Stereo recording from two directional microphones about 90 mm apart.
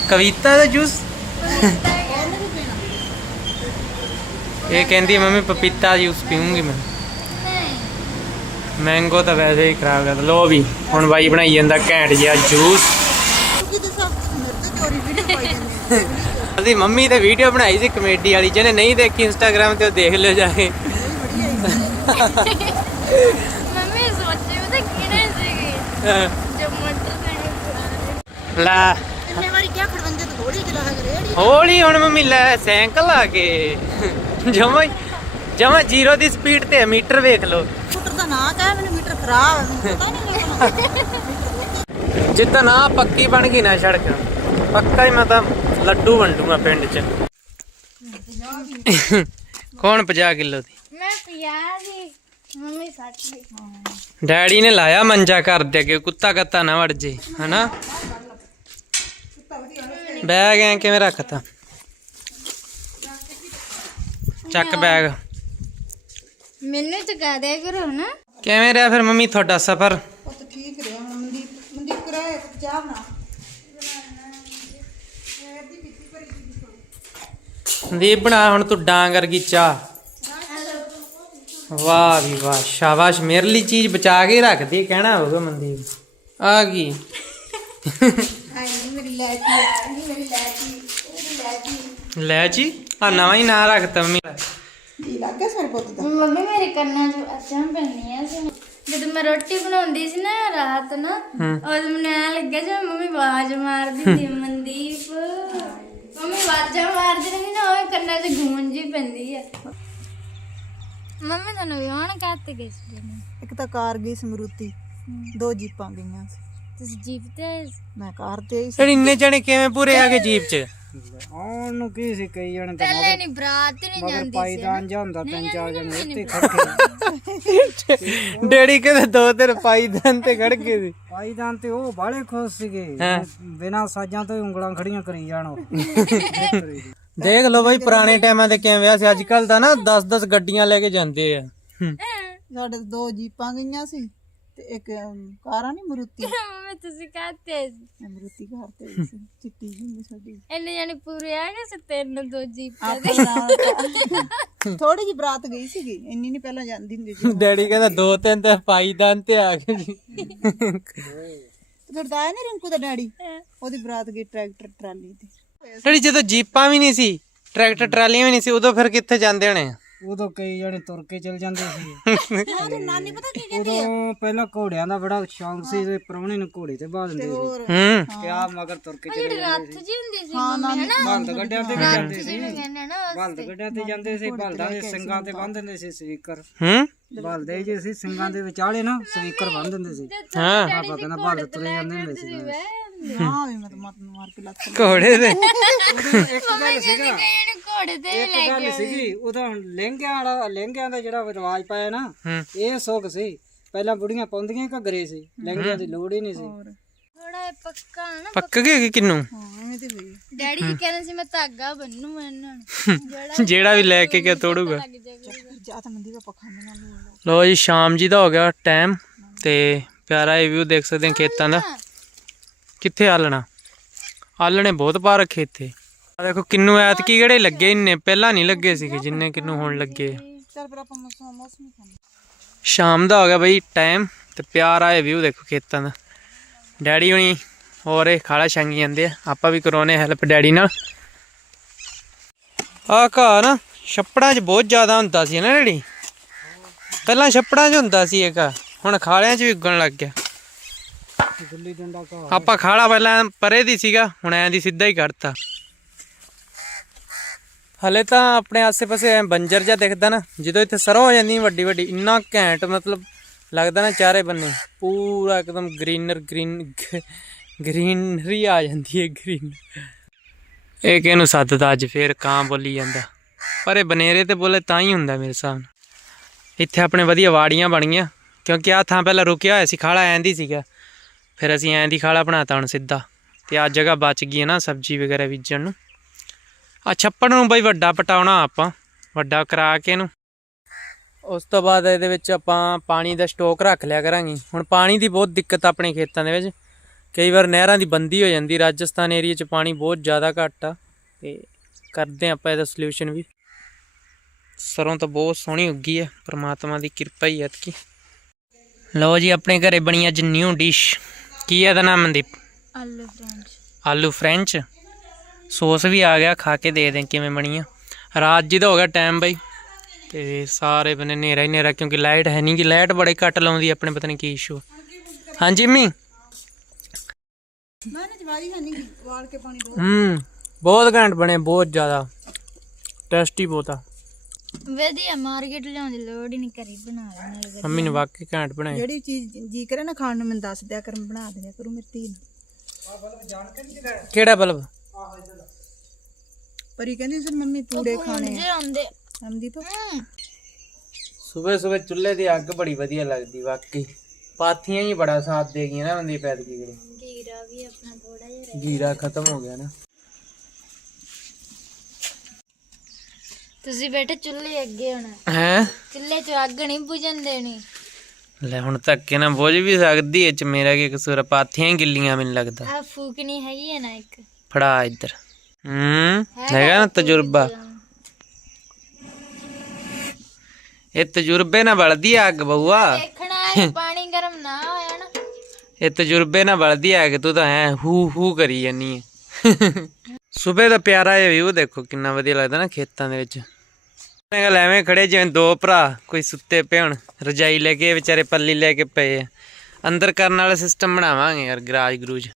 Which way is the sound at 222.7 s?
15° left (ahead or behind).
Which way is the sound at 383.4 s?
10° right (ahead or behind).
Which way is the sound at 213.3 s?
10° left (ahead or behind).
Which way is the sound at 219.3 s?
Centre (ahead or behind).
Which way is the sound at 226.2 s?
25° left (ahead or behind).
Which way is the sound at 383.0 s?
Centre (ahead or behind).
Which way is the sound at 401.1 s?
10° right (ahead or behind).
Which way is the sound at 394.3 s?
15° left (ahead or behind).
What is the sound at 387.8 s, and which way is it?
Speech, 20° left (ahead or behind).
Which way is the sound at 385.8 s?
Centre (ahead or behind).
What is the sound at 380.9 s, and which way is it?
Speech, 5° left (ahead or behind).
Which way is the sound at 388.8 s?
15° right (ahead or behind).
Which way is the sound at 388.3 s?
Centre (ahead or behind).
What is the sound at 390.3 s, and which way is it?
Speech, 15° left (ahead or behind).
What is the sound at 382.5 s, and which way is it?
Speech, 25° right (ahead or behind).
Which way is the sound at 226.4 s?
10° left (ahead or behind).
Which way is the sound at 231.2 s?
20° left (ahead or behind).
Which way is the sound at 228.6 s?
25° left (ahead or behind).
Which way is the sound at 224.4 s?
5° left (ahead or behind).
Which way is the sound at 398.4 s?
5° left (ahead or behind).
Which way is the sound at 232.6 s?
10° left (ahead or behind).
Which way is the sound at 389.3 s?
5° right (ahead or behind).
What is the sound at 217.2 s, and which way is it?
Speech, 20° left (ahead or behind).